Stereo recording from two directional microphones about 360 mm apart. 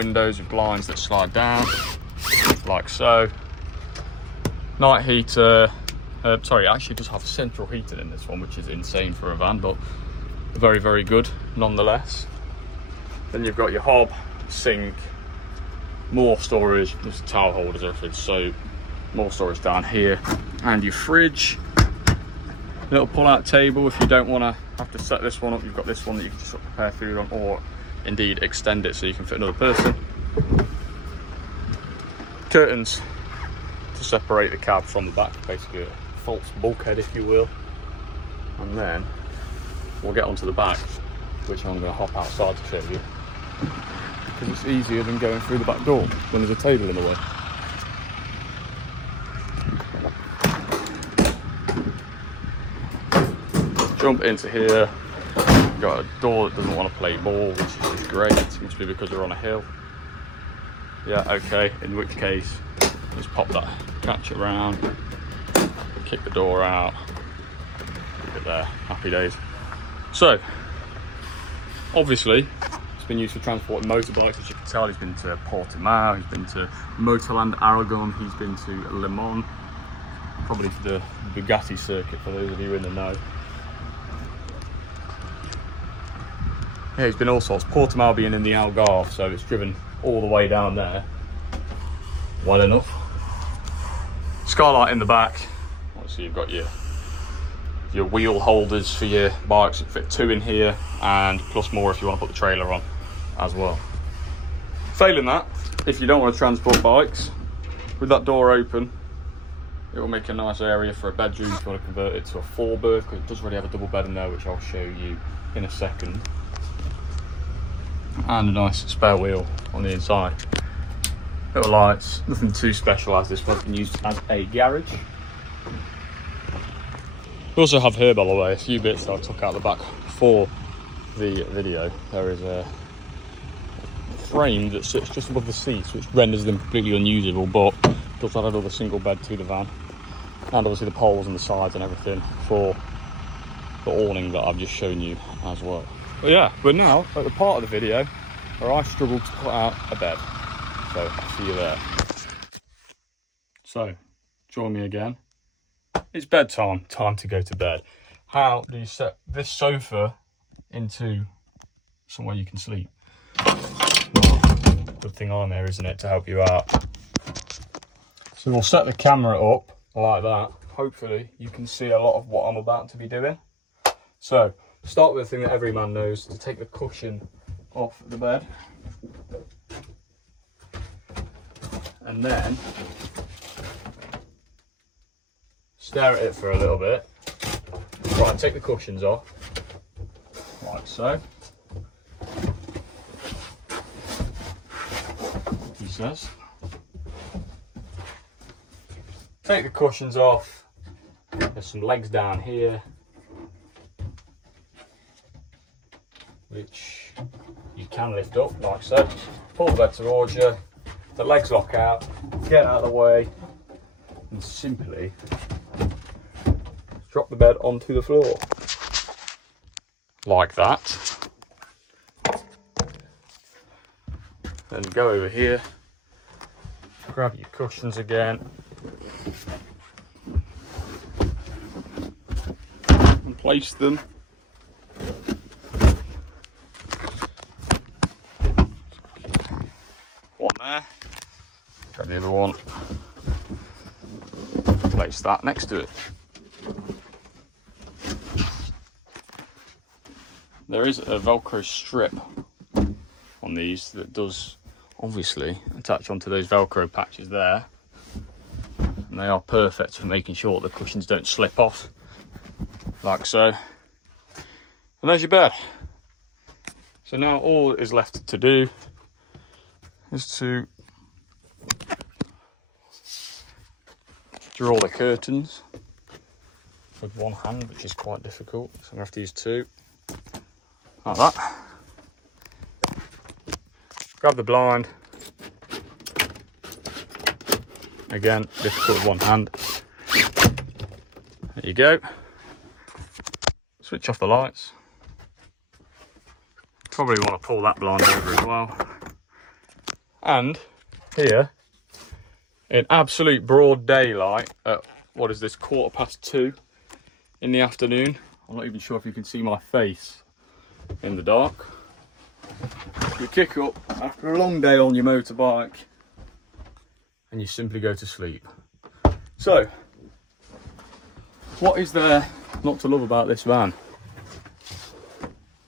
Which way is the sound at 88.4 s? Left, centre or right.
Right.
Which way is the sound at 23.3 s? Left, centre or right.
Centre.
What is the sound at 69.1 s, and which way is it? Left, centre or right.
Speech, centre.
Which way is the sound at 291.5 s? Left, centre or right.
Centre.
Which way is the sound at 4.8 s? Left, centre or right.
Centre.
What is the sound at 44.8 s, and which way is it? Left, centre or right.
Speech, centre.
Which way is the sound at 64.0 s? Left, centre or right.
Centre.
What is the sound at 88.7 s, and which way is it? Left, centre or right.
Speech, centre.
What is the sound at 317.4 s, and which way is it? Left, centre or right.
Speech, centre.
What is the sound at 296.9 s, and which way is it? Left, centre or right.
Speech, centre.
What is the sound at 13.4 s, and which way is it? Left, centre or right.
Speech, centre.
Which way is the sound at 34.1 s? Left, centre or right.
Centre.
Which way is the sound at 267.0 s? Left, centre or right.
Left.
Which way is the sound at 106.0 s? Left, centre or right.
Centre.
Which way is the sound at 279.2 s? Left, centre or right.
Centre.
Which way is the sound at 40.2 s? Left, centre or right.
Centre.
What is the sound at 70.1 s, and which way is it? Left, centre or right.
Speech, centre.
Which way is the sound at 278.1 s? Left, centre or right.
Centre.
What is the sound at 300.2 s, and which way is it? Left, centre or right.
Speech, centre.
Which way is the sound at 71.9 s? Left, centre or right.
Centre.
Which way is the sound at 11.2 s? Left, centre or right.
Centre.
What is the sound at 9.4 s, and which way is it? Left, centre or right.
Speech, left.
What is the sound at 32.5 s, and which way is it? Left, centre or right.
Speech, centre.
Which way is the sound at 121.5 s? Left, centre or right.
Centre.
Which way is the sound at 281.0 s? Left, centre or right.
Centre.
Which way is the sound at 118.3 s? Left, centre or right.
Centre.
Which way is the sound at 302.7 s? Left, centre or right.
Centre.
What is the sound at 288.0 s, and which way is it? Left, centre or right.
Speech, centre.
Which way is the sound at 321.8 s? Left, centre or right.
Centre.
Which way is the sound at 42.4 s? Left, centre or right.
Centre.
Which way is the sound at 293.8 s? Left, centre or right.
Centre.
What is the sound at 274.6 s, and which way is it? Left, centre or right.
Speech, centre.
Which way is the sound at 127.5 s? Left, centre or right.
Centre.